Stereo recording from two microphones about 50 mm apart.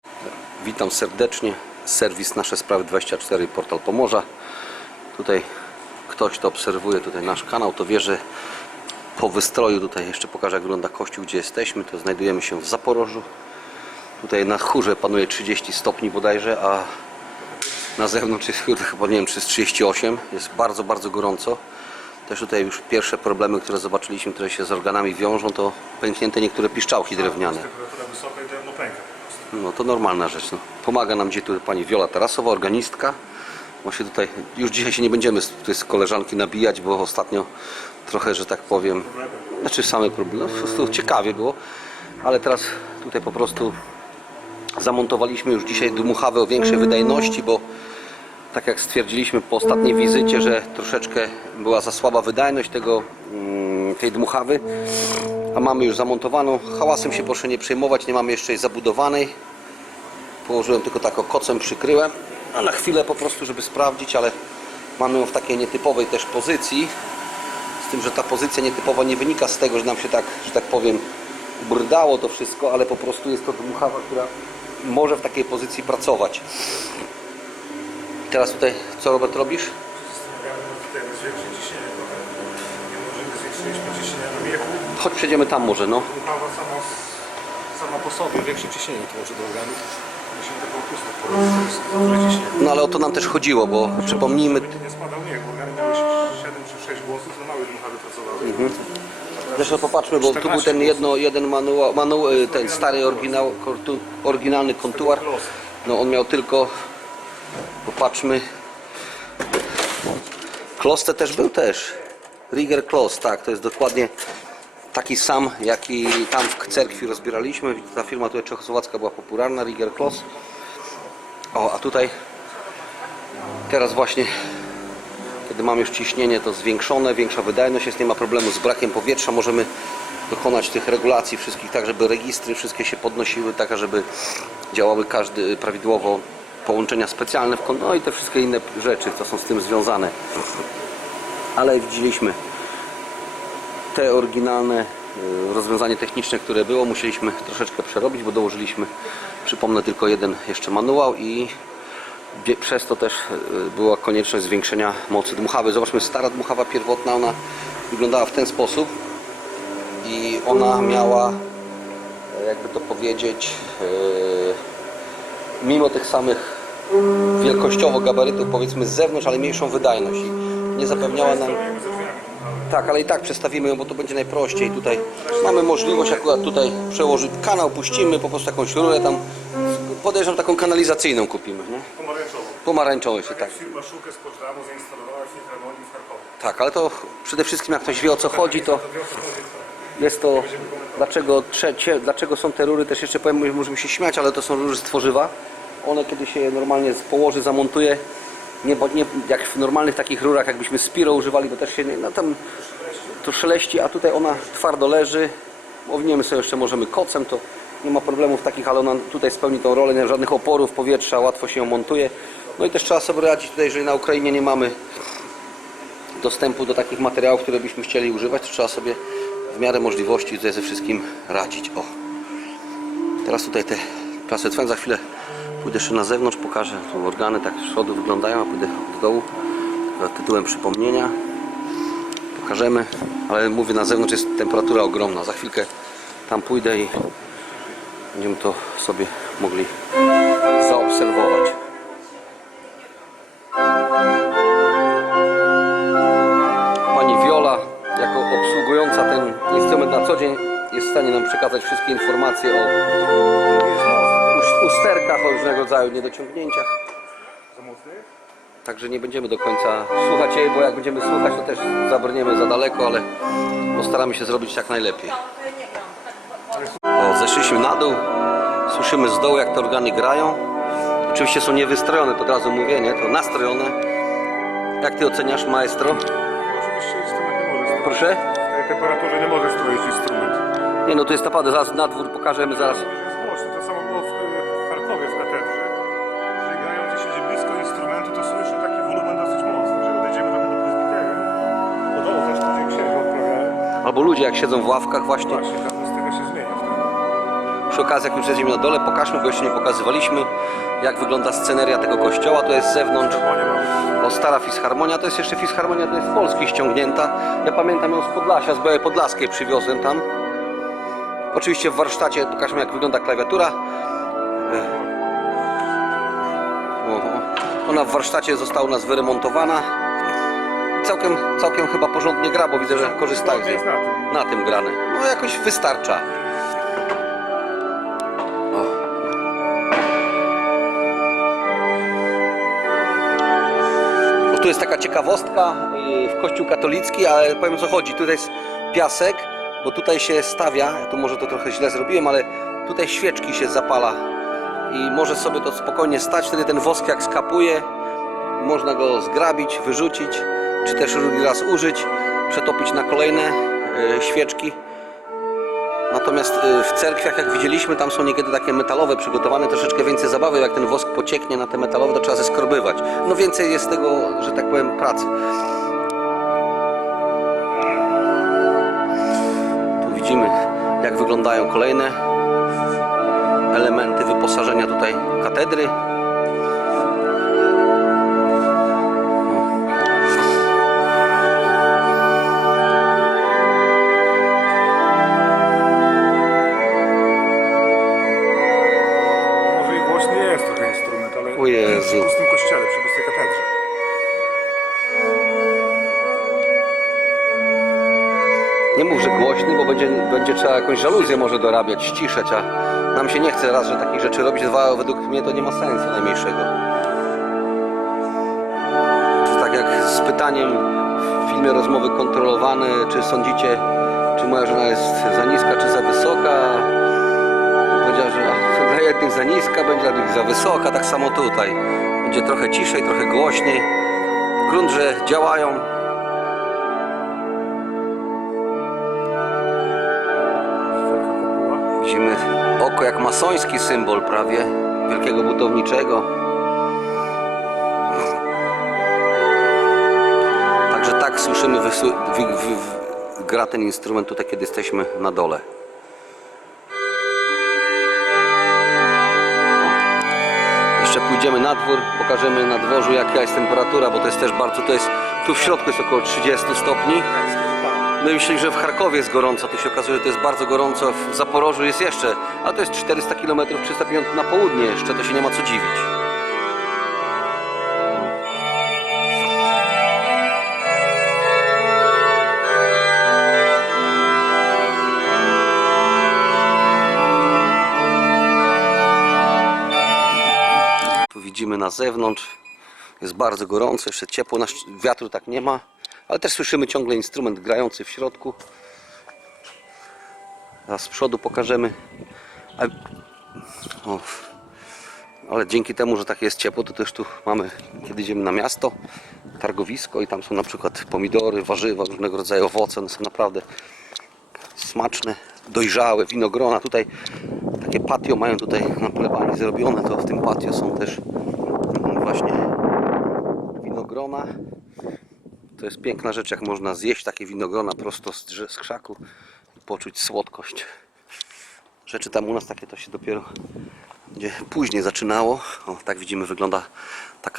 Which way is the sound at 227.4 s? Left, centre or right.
Right.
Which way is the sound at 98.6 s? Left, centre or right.
Left.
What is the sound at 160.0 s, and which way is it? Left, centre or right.
Speech, centre.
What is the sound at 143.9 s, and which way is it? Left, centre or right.
Speech, left.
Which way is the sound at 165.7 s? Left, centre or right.
Centre.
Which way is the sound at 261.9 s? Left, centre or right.
Left.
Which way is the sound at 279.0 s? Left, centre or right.
Left.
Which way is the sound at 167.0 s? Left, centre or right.
Centre.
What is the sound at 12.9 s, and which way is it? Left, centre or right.
Speech, centre.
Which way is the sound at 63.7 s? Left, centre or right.
Centre.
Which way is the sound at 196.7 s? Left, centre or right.
Left.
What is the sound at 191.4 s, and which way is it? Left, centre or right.
Speech, left.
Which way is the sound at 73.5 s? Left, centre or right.
Centre.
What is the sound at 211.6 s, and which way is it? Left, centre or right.
Speech, left.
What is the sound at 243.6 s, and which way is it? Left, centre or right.
Organ, centre.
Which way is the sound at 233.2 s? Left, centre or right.
Centre.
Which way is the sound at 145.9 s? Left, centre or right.
Centre.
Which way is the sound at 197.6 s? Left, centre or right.
Left.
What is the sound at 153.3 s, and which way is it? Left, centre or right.
Speech, centre.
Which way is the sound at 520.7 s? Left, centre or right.
Centre.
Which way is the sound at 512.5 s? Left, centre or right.
Right.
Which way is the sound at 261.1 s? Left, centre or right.
Left.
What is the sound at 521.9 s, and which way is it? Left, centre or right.
Speech, centre.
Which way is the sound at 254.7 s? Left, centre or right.
Left.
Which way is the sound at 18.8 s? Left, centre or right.
Centre.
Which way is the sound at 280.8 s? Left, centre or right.
Left.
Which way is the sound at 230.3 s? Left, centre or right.
Right.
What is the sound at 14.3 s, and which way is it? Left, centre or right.
Speech, centre.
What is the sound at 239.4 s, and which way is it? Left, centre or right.
Speech, centre.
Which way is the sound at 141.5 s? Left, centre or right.
Left.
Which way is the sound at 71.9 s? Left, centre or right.
Centre.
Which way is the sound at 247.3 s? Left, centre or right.
Left.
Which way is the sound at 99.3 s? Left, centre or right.
Centre.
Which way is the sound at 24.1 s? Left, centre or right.
Centre.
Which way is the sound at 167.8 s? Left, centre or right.
Centre.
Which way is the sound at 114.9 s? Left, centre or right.
Centre.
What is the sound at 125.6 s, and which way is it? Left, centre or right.
Speech, centre.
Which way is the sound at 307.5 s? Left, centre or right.
Centre.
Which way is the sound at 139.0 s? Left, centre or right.
Left.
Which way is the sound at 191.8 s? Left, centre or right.
Left.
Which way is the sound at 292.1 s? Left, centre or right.
Centre.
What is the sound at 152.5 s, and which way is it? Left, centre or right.
Speech, left.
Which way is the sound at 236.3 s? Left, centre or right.
Left.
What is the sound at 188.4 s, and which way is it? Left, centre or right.
A man's voice, left.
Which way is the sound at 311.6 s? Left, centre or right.
Centre.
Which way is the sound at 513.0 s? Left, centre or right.
Right.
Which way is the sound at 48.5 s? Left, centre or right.
Left.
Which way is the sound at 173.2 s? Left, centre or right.
Centre.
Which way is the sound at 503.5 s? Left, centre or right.
Centre.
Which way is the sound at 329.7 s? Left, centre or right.
Centre.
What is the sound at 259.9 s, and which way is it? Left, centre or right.
Music, left.